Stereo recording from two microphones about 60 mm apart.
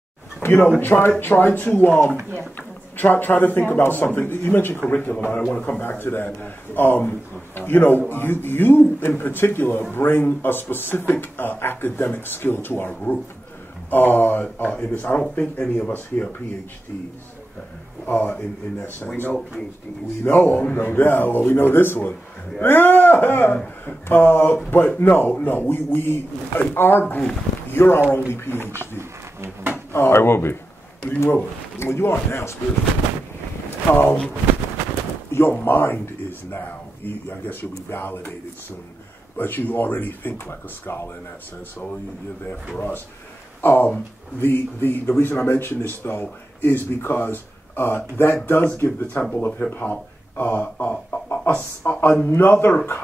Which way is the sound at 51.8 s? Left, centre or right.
Left.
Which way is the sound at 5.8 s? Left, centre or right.
Left.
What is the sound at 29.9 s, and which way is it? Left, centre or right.
A man's voice, left.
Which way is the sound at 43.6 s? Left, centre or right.
Left.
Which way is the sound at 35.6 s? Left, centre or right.
Left.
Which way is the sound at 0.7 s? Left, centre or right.
Left.